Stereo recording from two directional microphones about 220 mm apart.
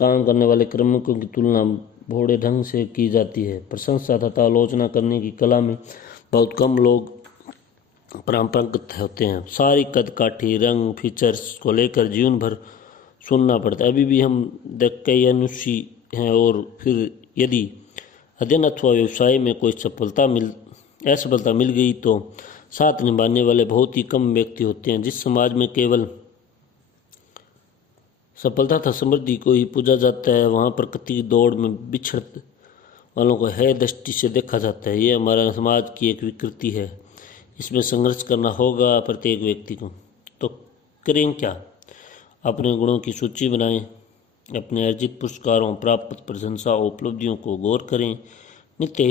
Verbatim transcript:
काम करने वाले कार्मिकों की तुलना भोड़े ढंग से की जाती है। प्रशंसा तथा आलोचना करने की कला में बहुत कम लोग पारंगत होते हैं। सारी कदकाठी रंग फीचर्स को लेकर जीवन भर सुनना पड़ता है। अभी भी हम देख कई अनुषी हैं और फिर यदि अध्ययन अथवा व्यवसाय में कोई सफलता मिल असफलता मिल गई तो साथ निभाने वाले बहुत ही कम व्यक्ति होते हैं। जिस समाज में केवल सफलता तथा समृद्धि को ही पूजा जाता है वहाँ प्रकृति की दौड़ में बिछड़ वालों को है दृष्टि से देखा जाता है। ये हमारा समाज की एक विकृति है, इसमें संघर्ष करना होगा प्रत्येक व्यक्ति को। तो करें क्या? अपने गुणों की सूची बनाएं, अपने अर्जित पुरस्कारों प्राप्त प्रशंसा और उपलब्धियों को गौर करें, नित्य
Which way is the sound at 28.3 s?
40° left (ahead or behind).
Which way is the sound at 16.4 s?
40° left (ahead or behind).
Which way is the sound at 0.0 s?
40° left (ahead or behind).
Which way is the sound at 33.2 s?
40° left (ahead or behind).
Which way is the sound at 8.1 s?
45° left (ahead or behind).